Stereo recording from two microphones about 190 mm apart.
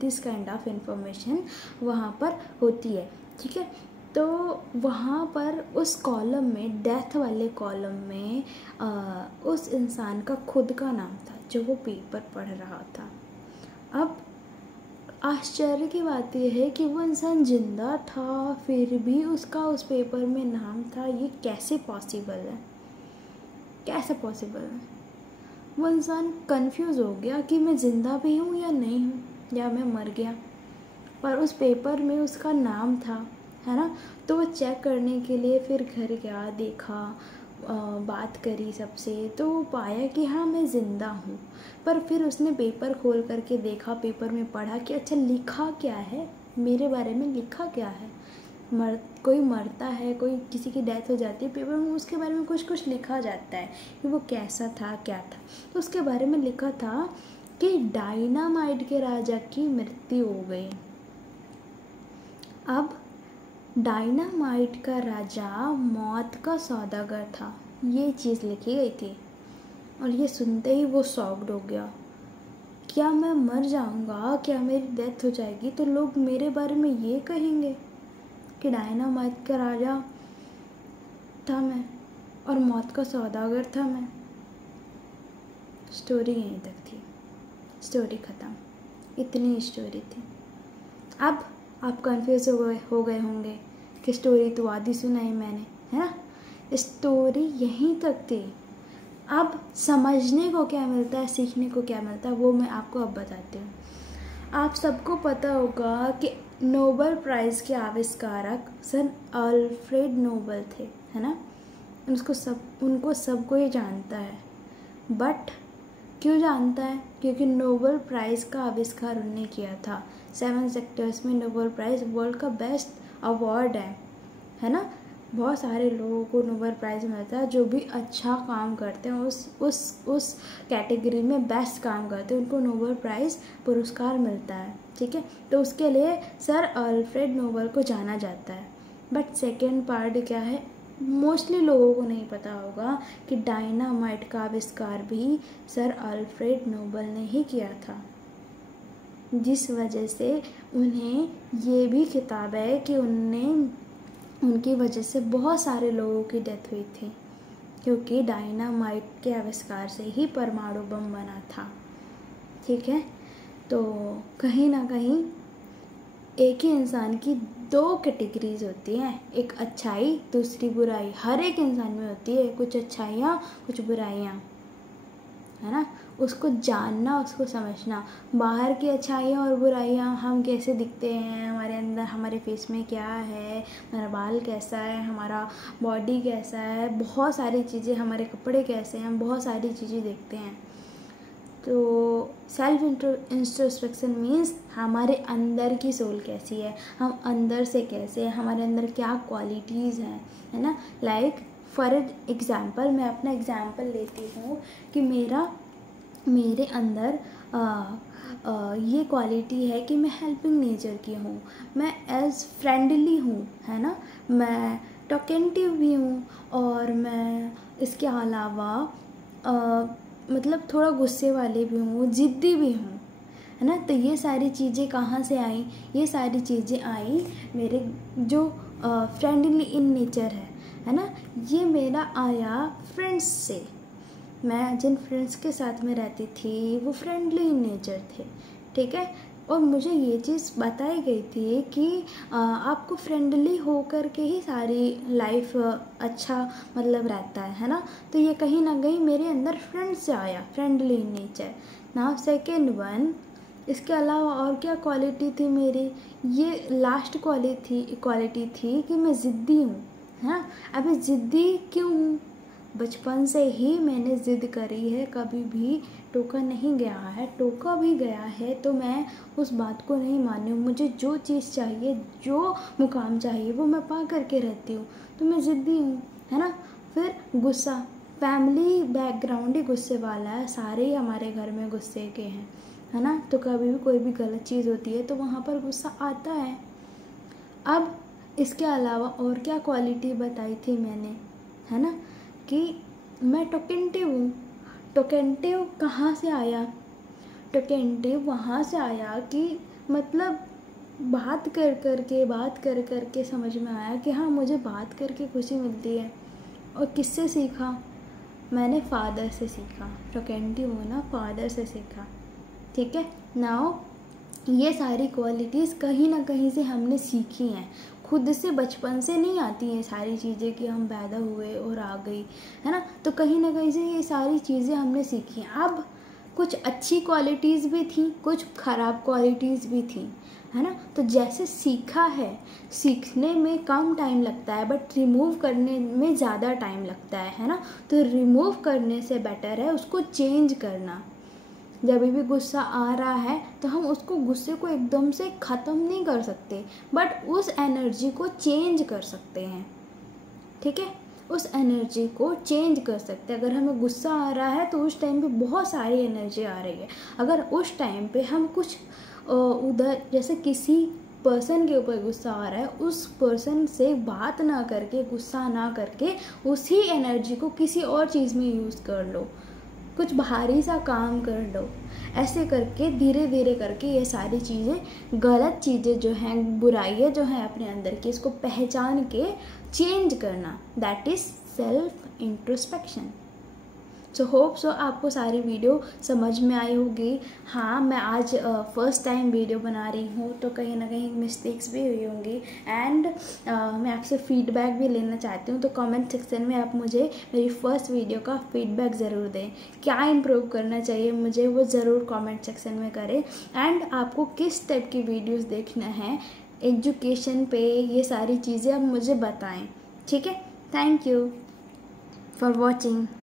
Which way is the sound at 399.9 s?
5° right (ahead or behind).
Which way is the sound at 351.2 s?
5° right (ahead or behind).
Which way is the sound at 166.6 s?
Centre (ahead or behind).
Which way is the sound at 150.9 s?
20° left (ahead or behind).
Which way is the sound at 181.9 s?
Centre (ahead or behind).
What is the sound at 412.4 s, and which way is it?
A woman's voice, 5° right (ahead or behind).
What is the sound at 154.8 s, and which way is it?
A woman's voice, centre (ahead or behind).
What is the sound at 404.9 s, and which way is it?
A woman's voice, 20° left (ahead or behind).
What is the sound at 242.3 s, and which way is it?
A woman's voice, 5° right (ahead or behind).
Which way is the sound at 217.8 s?
Centre (ahead or behind).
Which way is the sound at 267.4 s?
5° right (ahead or behind).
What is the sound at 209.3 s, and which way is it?
A woman's voice, 20° left (ahead or behind).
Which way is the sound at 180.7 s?
20° left (ahead or behind).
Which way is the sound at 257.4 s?
20° left (ahead or behind).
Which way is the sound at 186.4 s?
5° right (ahead or behind).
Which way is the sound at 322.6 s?
Centre (ahead or behind).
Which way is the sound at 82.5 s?
5° right (ahead or behind).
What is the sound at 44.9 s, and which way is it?
A woman's voice, centre (ahead or behind).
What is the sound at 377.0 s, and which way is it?
A woman's voice, 5° right (ahead or behind).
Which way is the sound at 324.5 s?
10° right (ahead or behind).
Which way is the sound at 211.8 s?
Centre (ahead or behind).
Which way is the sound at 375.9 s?
20° left (ahead or behind).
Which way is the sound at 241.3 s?
20° left (ahead or behind).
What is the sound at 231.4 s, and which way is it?
Speech, 20° left (ahead or behind).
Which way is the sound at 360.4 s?
Centre (ahead or behind).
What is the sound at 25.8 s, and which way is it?
A woman's voice, centre (ahead or behind).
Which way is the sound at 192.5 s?
Centre (ahead or behind).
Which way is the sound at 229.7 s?
Centre (ahead or behind).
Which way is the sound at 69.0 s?
5° right (ahead or behind).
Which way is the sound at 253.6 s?
Centre (ahead or behind).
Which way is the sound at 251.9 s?
Centre (ahead or behind).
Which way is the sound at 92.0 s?
5° right (ahead or behind).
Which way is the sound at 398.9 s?
20° left (ahead or behind).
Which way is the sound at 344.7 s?
5° right (ahead or behind).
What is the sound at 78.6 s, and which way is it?
A woman's voice, centre (ahead or behind).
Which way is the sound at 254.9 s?
20° left (ahead or behind).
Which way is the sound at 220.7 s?
Centre (ahead or behind).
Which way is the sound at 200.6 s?
5° right (ahead or behind).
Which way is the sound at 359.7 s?
20° left (ahead or behind).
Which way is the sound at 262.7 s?
5° right (ahead or behind).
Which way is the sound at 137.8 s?
Centre (ahead or behind).